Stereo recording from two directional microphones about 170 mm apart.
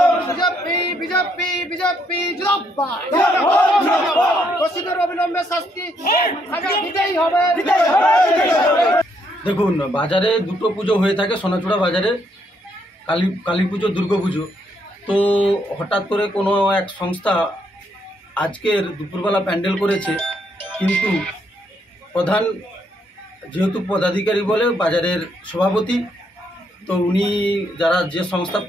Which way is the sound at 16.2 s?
5° left (ahead or behind).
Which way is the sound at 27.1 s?
25° left (ahead or behind).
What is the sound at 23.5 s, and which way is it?
A man's voice, 10° left (ahead or behind).